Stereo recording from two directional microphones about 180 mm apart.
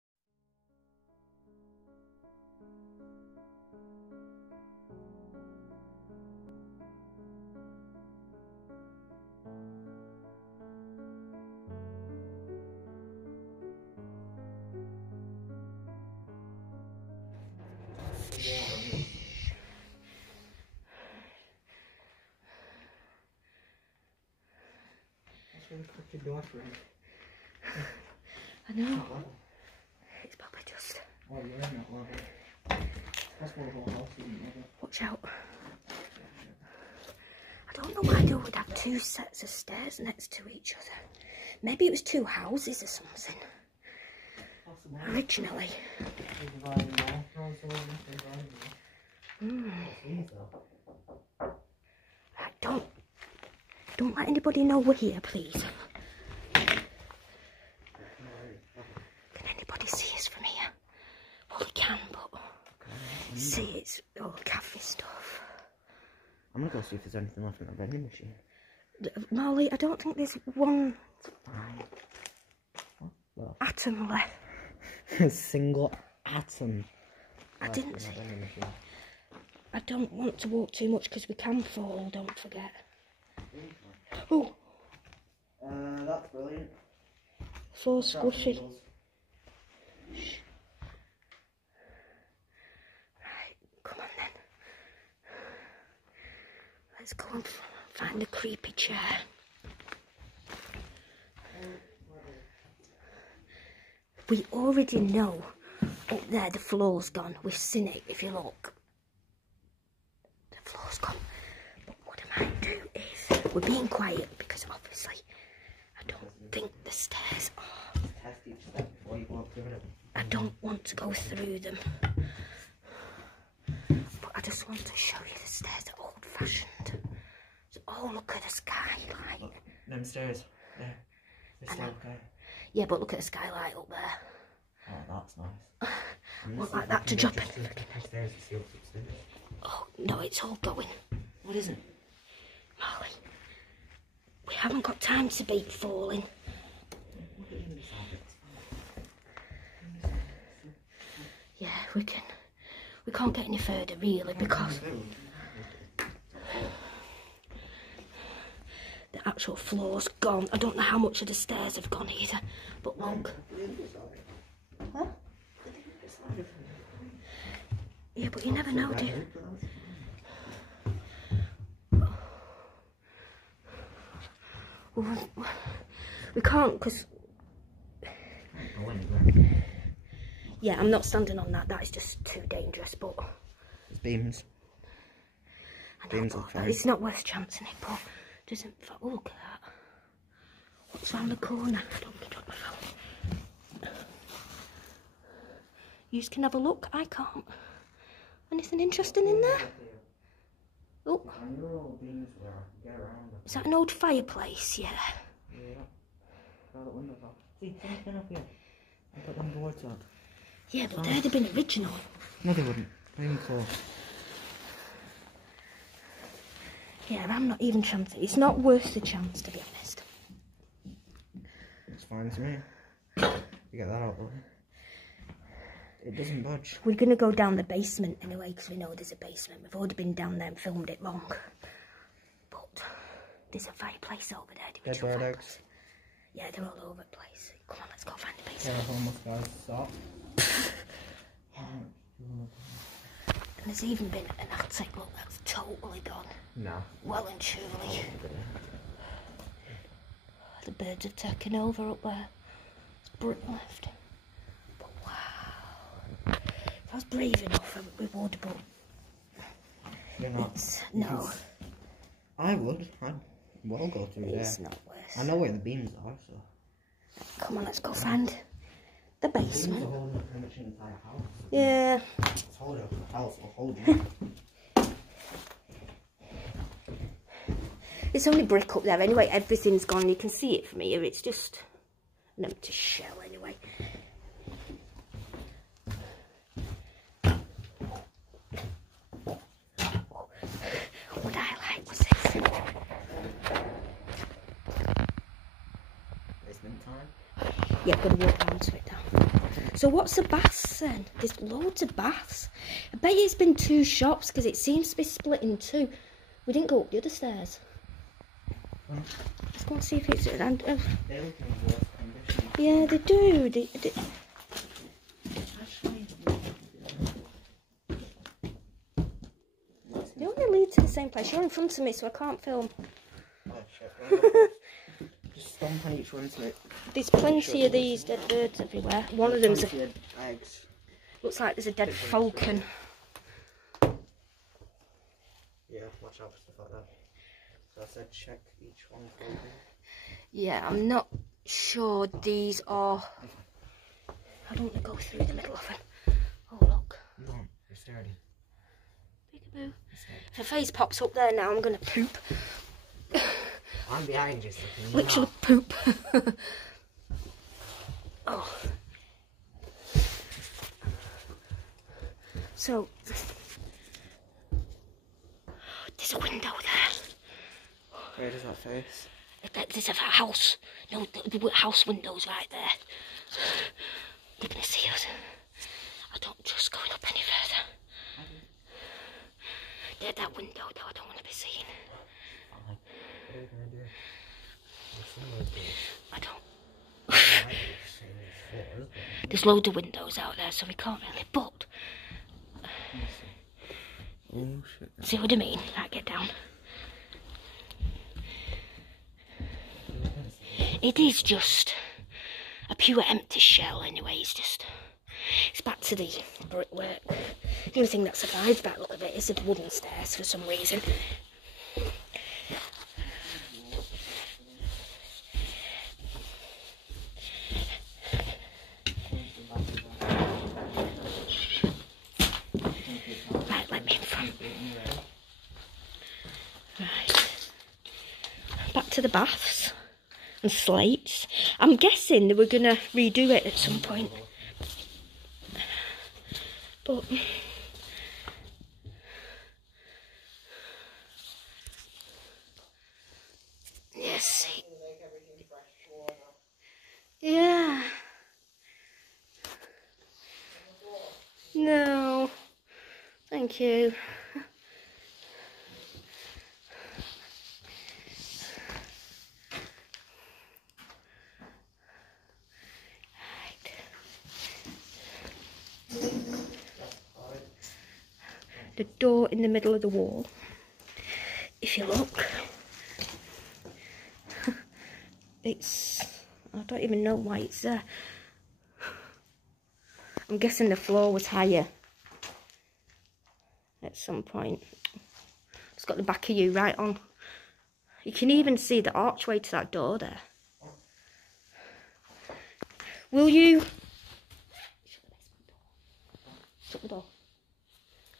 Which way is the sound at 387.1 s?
10° right (ahead or behind).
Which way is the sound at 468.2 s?
5° right (ahead or behind).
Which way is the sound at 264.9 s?
15° right (ahead or behind).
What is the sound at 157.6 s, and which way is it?
Speech, 30° right (ahead or behind).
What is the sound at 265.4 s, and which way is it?
Speech, 55° right (ahead or behind).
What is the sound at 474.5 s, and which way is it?
Speech, 10° right (ahead or behind).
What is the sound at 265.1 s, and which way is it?
Speech, 40° right (ahead or behind).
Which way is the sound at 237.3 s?
5° right (ahead or behind).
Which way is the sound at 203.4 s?
50° left (ahead or behind).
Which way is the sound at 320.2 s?
15° right (ahead or behind).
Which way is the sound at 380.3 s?
10° left (ahead or behind).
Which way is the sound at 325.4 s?
25° right (ahead or behind).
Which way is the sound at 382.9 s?
5° right (ahead or behind).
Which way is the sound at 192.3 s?
5° left (ahead or behind).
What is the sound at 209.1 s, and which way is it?
Speech, 40° left (ahead or behind).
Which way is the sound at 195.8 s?
40° left (ahead or behind).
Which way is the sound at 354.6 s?
25° right (ahead or behind).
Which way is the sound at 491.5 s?
10° left (ahead or behind).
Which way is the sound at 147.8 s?
35° right (ahead or behind).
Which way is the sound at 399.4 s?
15° right (ahead or behind).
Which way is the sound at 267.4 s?
15° right (ahead or behind).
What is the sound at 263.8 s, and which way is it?
Speech, 15° right (ahead or behind).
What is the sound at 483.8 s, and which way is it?
Speech, 5° right (ahead or behind).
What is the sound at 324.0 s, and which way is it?
Laughter, 10° right (ahead or behind).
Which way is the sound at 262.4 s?
50° right (ahead or behind).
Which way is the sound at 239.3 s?
50° right (ahead or behind).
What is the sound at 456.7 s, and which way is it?
Dog, 5° right (ahead or behind).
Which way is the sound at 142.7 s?
25° right (ahead or behind).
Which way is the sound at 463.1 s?
Centre (ahead or behind).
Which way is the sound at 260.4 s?
15° right (ahead or behind).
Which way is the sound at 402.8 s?
Centre (ahead or behind).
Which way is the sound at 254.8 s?
35° left (ahead or behind).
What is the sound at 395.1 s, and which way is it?
Speech, 10° right (ahead or behind).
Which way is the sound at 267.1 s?
30° right (ahead or behind).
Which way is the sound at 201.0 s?
50° left (ahead or behind).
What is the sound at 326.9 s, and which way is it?
Speech, 5° right (ahead or behind).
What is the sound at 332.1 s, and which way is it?
Speech, 15° right (ahead or behind).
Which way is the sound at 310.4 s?
5° left (ahead or behind).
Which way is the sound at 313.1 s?
Centre (ahead or behind).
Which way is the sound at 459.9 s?
Centre (ahead or behind).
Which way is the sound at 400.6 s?
75° right (ahead or behind).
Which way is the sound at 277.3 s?
15° right (ahead or behind).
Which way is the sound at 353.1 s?
25° right (ahead or behind).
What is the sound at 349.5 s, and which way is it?
A woman's voice, 5° left (ahead or behind).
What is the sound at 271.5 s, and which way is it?
Speech, 20° right (ahead or behind).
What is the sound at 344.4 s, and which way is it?
Speech, 20° right (ahead or behind).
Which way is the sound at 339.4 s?
20° right (ahead or behind).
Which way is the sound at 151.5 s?
20° right (ahead or behind).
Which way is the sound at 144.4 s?
30° right (ahead or behind).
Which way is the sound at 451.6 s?
5° right (ahead or behind).